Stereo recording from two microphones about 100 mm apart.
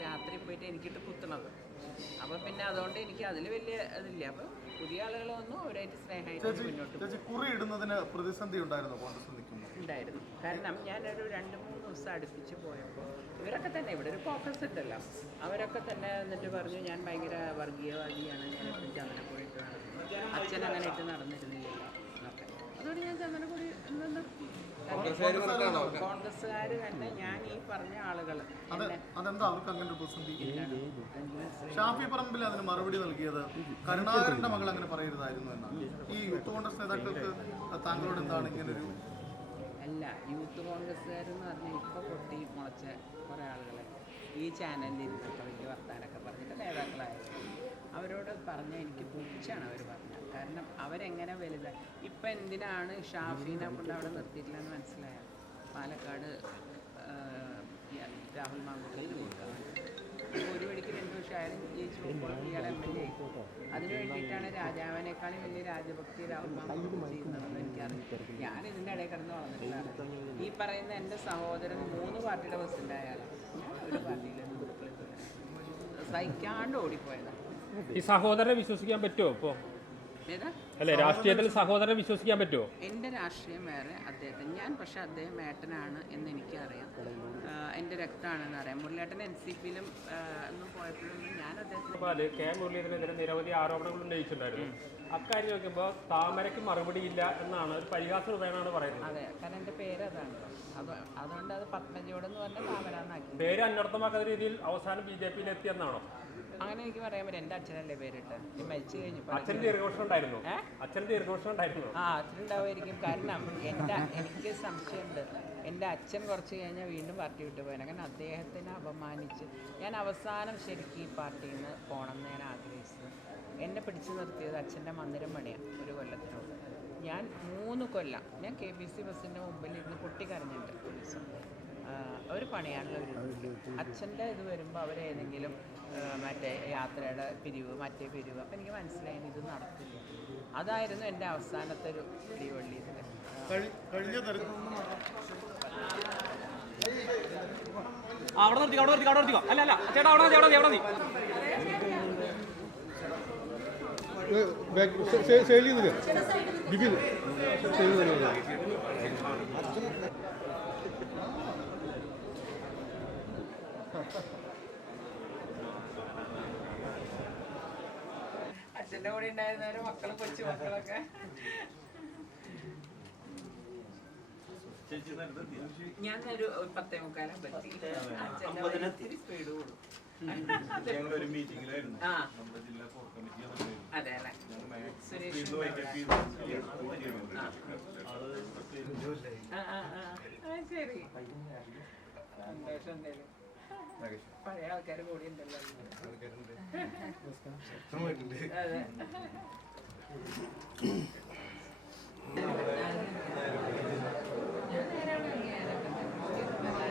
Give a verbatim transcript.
രാത്രി പോയിട്ട് എനിക്കിട്ട് കുത്തുന്നത്. അപ്പം പിന്നെ അതുകൊണ്ട് എനിക്ക് അതിൽ വലിയ ഇതില്ല. അപ്പം പുതിയ ആളുകൾ വന്നു, അവരായിട്ട് സ്നേഹമായിട്ട് മുന്നോട്ട് കുറി ഇടുന്നതിന് പ്രതിസന്ധി ഉണ്ടായിരുന്നു ഉണ്ടായിരുന്നു കാരണം ഞാനൊരു രണ്ട് മൂന്ന് ദിവസം അടുപ്പിച്ച് പോയപ്പോൾ ഇവരൊക്കെ തന്നെ, ഇവിടെ ഒരു കോക്കസ് ഉണ്ടല്ലോ, അവരൊക്കെ തന്നെ എന്നിട്ട് പറഞ്ഞു ഞാൻ ഭയങ്കര വർഗീയവാദിയാണ്, ഞാൻ എപ്പോഴും ചന്ദനക്കുറി ഇട്ട് നടന്നു, അച്ഛൻ അങ്ങനെ ഇട്ട് നടന്നിരുന്നില്ലല്ലോ എന്നൊക്കെ. അതുകൊണ്ട് ഞാൻ ചന്ദനക്കുറി നിർത്തി. കോൺഗ്രസ്സുകാർ തന്നെ ഞാൻ ഈ പറഞ്ഞ ആളുകൾ ഷാഫി പറമ്പിൽ അതിന് മറുപടി നൽകിയത് കരുണാകരന്റെ മകൾ അങ്ങനെ പറയരുതായിരുന്നു എന്നാണ്. ഈ യൂത്ത് കോൺഗ്രസ് നേതാക്കൾക്ക് താങ്കളോട് എന്താണ് ഇങ്ങനൊരു? അല്ല, യൂത്ത് കോൺഗ്രസ്സുകാരെന്ന് പറഞ്ഞാൽ ഇപ്പോൾ പൊട്ടി മുളച്ച കുറേ ആളുകളെ ഈ ചാനലിൽ ഇരുന്നൊക്കെ വലിയ വർത്താനൊക്കെ പറഞ്ഞിട്ട് നേതാക്കളായിരുന്നു. അവരോട് പറഞ്ഞാൽ എനിക്ക് പുച്ഛാണ് അവർ പറഞ്ഞത്. കാരണം അവരെങ്ങനെ വലുതായി. ഇപ്പം എന്തിനാണ് ഷാഫീനെ കൊണ്ട് അവിടെ നിർത്തിയിട്ടില്ലെന്ന് മനസ്സിലായത്? പാലക്കാട് രാഹുൽ മാങ്കൂട്ടത്തിൽ കൊടുക്കാൻ വേണ്ടി ഒരു മണിക്ക് രണ്ട് വർഷം ആയാലും ജയിച്ചു പോകുമ്പോൾ ഇയാൾ എം എൽ എ ആയിക്കോട്ടോ. അതിന് വേണ്ടിയിട്ടാണ് രാജാവിനേക്കാളും വലിയ രാജഭക്തി രാഹുൽ മാങ്കൂട്ടത്തിൽ ചെയ്യുന്നതെന്ന് എനിക്കറിയാം. ഞാൻ ഇതിൻ്റെ ഇടയിൽ കിടന്ന് വളർന്നിട്ടുള്ളതാണ്. ഈ പറയുന്ന എൻ്റെ സഹോദരൻ മൂന്ന് പാർട്ടിയുടെ പ്രസിഡന്റ് ആയാലാണ്, ഞാൻ ഒരു പാർട്ടിയിൽ സഹിക്കാണ്ട് ഓടിപ്പോയതാണ്. ഈ സഹോദരനെ വിശ്വസിക്കാൻ പറ്റുമോ? ഇപ്പോൾ അല്ലേ രാഷ്ട്രീയത്തിൽ സഹോദരനെ വിശ്വസിക്കാൻ പറ്റുമോ? എൻ്റെ രാഷ്ട്രീയം വേറെ, അദ്ദേഹത്തിന് ഞാൻ പക്ഷെ അദ്ദേഹം ഏട്ടനാണ് എന്ന് എനിക്കറിയാം, എൻ്റെ രക്തമാണെന്ന് അറിയാം. മുരളിയേട്ടൻ എൻ സി പിയിലും ഒന്നും പോയപ്പോഴൊന്നും ഞാൻ അദ്ദേഹത്തിന് കെ മുരളീധരനെതിരെ നിരവധി ആരോപണങ്ങൾ ഉന്നയിച്ചിട്ടുണ്ടായിരുന്നു. അക്കാര്യം നോക്കുമ്പോൾ താമരയ്ക്ക് മറുപടിയില്ല എന്നാണ് ഒരു പരിഹാസ രൂപേണാണ് പറയുന്നത്. അതെ, കാരണം എൻ്റെ പേര് അതാണ്. അത് അതുകൊണ്ട് അത് പത്മജിയോടെന്ന് പറഞ്ഞാൽ താമരാന്നാക്കി പേര് അന്വർത്ഥമാക്കുന്ന രീതിയിൽ അവസാനം ബി ജെ പിയിൽ എത്തിയെന്നാണോ? അങ്ങനെ എനിക്ക് പറയാൻ പറ്റും. എൻ്റെ അച്ഛനല്ലേ പേരിട്ട് മരിച്ചു കഴിഞ്ഞു. അച്ഛൻ ദീർഘോഷം ഉണ്ടായിരുന്നു. അച്ഛൻ ദീർഘോഷം ഉണ്ടായിരുന്നു. ആ അച്ഛനുണ്ടാവുമായിരിക്കും. കാരണം എൻ്റെ എനിക്ക് സംശയമുണ്ട്, എൻ്റെ അച്ഛൻ കുറച്ച് കഴിഞ്ഞാൽ വീണ്ടും പാർട്ടി വിട്ടു പോയാൽ. കാരണം അദ്ദേഹത്തിനെ അപമാനിച്ച് ഞാൻ അവസാനം ശരിക്കും ഈ പാർട്ടിയിൽ നിന്ന് പോകണമെന്ന് ഞാൻ ആഗ്രഹിച്ചത്. എന്നെ പിടിച്ചു നിർത്തിയത് അച്ഛൻ്റെ മന്ദിരം പണിയാണ് ഒരു കൊല്ലത്തിനോട്. ഞാൻ മൂന്ന് കൊല്ലം ഞാൻ കെ ബി സി ബസ്സിൻ്റെ മുമ്പിൽ ഇരുന്ന് പൊട്ടിക്കരഞ്ഞിട്ടുണ്ട്. പോലീസും അവർ പണിയാനുള്ള ഒരു അച്ഛൻ്റെ ഇത് വരുമ്പോൾ അവരേതെങ്കിലും മറ്റേ യാത്രയുടെ പിരിവ് മറ്റേ പിരിവ്. അപ്പം എനിക്ക് മനസ്സിലായി ഇത് നടക്കില്ല. അതായിരുന്നു എൻ്റെ അവസാനത്തെ ഒരു പിടിവള്ളി. അവിടെ നിർത്തിക്കോ അവിടെ നിർത്തിക്കോ അവിടെ നിർത്തിക്കോ അല്ല അല്ല ചേട്ടാ അവിടെ മതി അവിടെ മതി അവിടെ അച്ഛൻ്റെ കൂടെ ഉണ്ടായിരുന്നവരും മക്കളും കൊച്ചു മക്കളൊക്കെ ഞാനൊരു പത്തേ മുക്കാലം പറ്റി. അച്ഛൻ്റെ സ്പീഡ് കൂടും. ഞങ്ങളൊരു മീറ്റിംഗിലായിരുന്നു. അതെ അല്ലേ സുരേഷ് ശരി സന്തോഷം എന്തായാലും. പഴയ ആൾക്കാർ കൂടി ഉണ്ടല്ലോ. അതെ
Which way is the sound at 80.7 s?
15° left (ahead or behind).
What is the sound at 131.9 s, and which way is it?
Speech, 5° left (ahead or behind).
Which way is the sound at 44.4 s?
Centre (ahead or behind).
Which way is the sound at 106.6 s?
5° left (ahead or behind).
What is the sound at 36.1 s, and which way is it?
A man's voice, 15° left (ahead or behind).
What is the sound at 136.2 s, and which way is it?
Speech, centre (ahead or behind).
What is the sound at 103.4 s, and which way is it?
Speech, 25° left (ahead or behind).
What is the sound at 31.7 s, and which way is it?
A man's voice, 20° left (ahead or behind).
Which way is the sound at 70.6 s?
5° left (ahead or behind).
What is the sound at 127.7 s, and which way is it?
Speech, centre (ahead or behind).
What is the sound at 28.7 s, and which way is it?
A man's voice, 15° left (ahead or behind).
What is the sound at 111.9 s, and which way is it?
A man's voice, centre (ahead or behind).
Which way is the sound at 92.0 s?
25° left (ahead or behind).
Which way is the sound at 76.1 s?
5° left (ahead or behind).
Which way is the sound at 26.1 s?
5° left (ahead or behind).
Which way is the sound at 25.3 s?
20° left (ahead or behind).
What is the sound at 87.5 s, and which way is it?
A man's voice, centre (ahead or behind).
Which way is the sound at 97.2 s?
25° left (ahead or behind).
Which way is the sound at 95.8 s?
40° left (ahead or behind).